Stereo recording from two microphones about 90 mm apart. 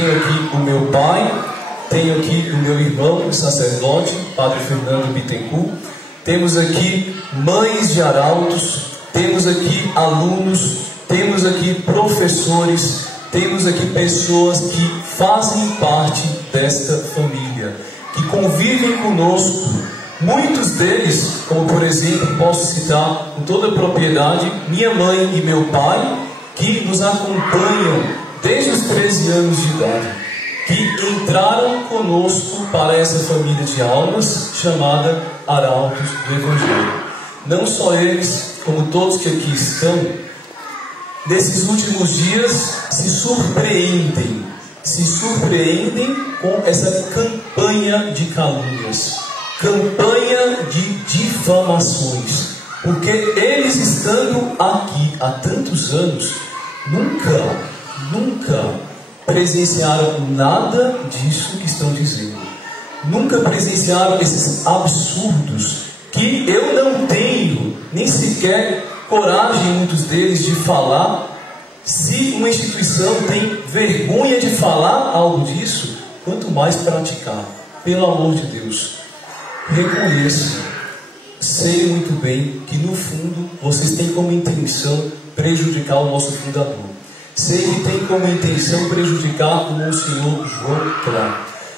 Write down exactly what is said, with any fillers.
Tenho aqui o meu pai, tenho aqui o meu irmão, o sacerdote, Padre Fernando Bittencourt. Temos aqui mães de arautos, temos aqui alunos, temos aqui professores, temos aqui pessoas que fazem parte desta família, que convivem conosco. Muitos deles, como por exemplo, posso citar com toda a propriedade, minha mãe e meu pai, que nos acompanham desde os treze anos de idade, que entraram conosco para essa família de almas chamada Arautos do Evangelho. Não só eles, como todos que aqui estão, nesses últimos dias se surpreendem, se surpreendem com essa campanha de calúnias, campanha de difamações, porque eles estando aqui há tantos anos, nunca, nunca presenciaram nada disso que estão dizendo. Nunca presenciaram esses absurdos que eu não tenho nem sequer coragem, muitos deles, de falar. Se uma instituição tem vergonha de falar algo disso, quanto mais praticar. Pelo amor de Deus, reconheçam, sei muito bem que no fundo vocês têm como intenção prejudicar o nosso fundador. Sei que tem como intenção prejudicar o Monsenhor João Clark.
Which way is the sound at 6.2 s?
30° left (ahead or behind).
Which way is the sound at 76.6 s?
25° left (ahead or behind).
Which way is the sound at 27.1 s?
5° left (ahead or behind).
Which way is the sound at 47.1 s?
25° left (ahead or behind).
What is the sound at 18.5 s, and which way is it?
Speech, 25° left (ahead or behind).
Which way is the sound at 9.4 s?
25° left (ahead or behind).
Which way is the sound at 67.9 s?
25° left (ahead or behind).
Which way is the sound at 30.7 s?
25° left (ahead or behind).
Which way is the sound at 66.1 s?
25° left (ahead or behind).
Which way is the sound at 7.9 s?
40° left (ahead or behind).